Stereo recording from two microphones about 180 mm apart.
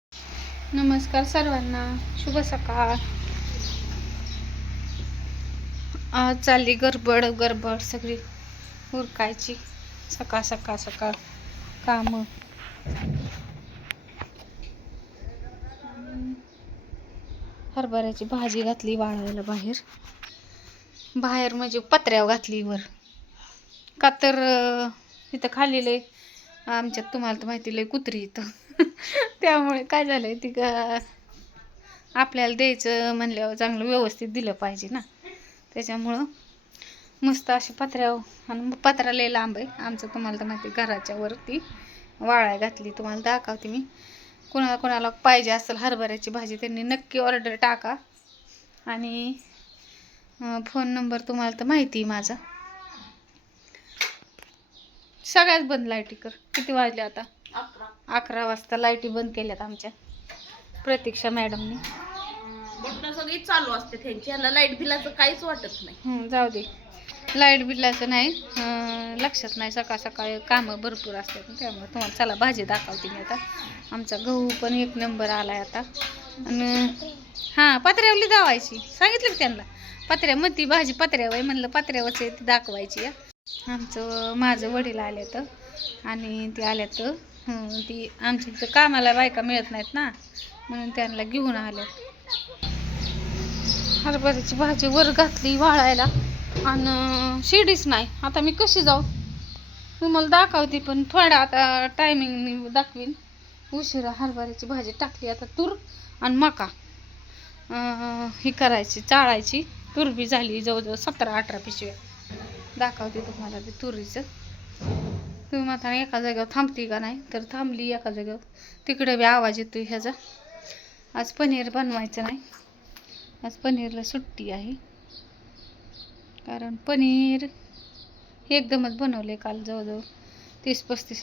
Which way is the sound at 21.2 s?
10° right (ahead or behind).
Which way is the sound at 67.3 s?
5° left (ahead or behind).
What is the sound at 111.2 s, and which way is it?
A woman's voice, centre (ahead or behind).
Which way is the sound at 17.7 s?
Centre (ahead or behind).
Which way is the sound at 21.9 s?
Centre (ahead or behind).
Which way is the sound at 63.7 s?
15° left (ahead or behind).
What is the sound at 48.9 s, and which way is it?
Speech, 15° right (ahead or behind).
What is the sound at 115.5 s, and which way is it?
A woman's voice, 5° left (ahead or behind).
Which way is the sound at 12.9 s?
70° right (ahead or behind).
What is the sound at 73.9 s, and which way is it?
A woman's voice, centre (ahead or behind).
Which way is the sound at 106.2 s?
10° right (ahead or behind).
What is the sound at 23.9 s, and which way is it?
Speech, centre (ahead or behind).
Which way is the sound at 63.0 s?
25° left (ahead or behind).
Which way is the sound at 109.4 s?
15° right (ahead or behind).